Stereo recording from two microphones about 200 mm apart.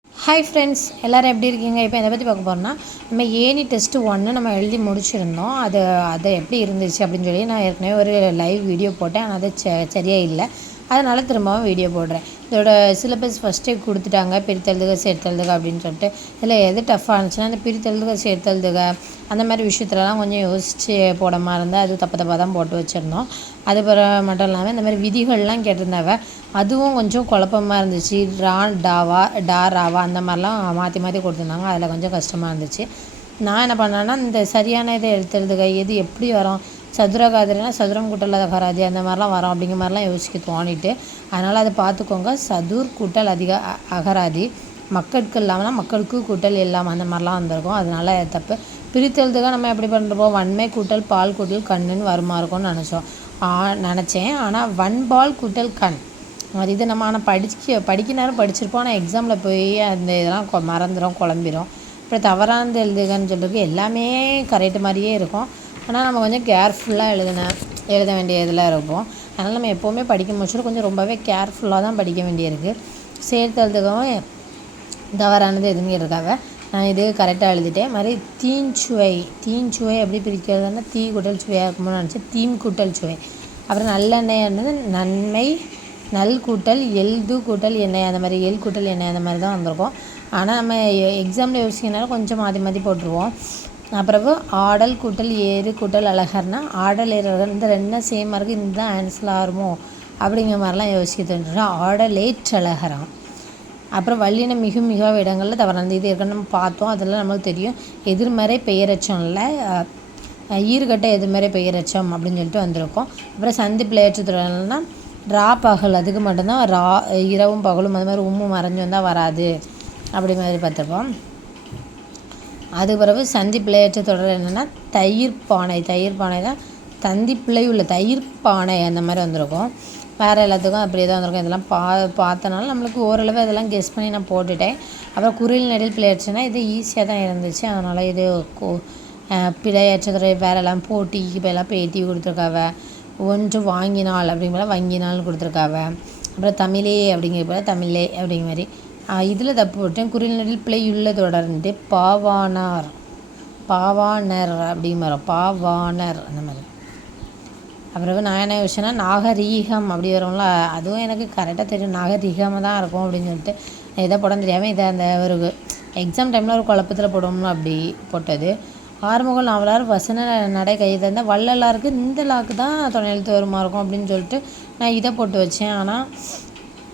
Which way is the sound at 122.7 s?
20° right (ahead or behind).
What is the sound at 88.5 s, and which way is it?
Speech, 15° right (ahead or behind).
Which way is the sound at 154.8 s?
15° right (ahead or behind).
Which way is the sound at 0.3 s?
20° right (ahead or behind).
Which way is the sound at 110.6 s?
20° right (ahead or behind).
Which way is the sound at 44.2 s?
20° right (ahead or behind).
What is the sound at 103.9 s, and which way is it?
Speech, 20° right (ahead or behind).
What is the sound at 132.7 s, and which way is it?
A woman's voice, 15° right (ahead or behind).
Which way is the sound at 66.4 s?
20° right (ahead or behind).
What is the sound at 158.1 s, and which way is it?
A woman's voice, 20° right (ahead or behind).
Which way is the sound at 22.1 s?
20° right (ahead or behind).